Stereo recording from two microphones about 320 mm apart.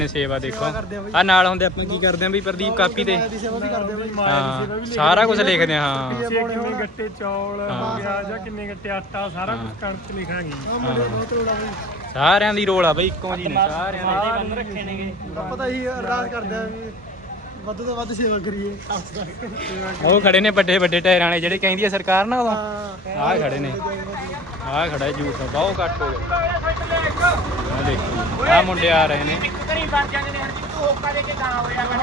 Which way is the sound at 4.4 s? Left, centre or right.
Centre.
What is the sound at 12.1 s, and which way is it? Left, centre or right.
A man's voice, centre.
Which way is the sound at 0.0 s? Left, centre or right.
Centre.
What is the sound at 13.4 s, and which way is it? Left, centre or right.
Speech, right.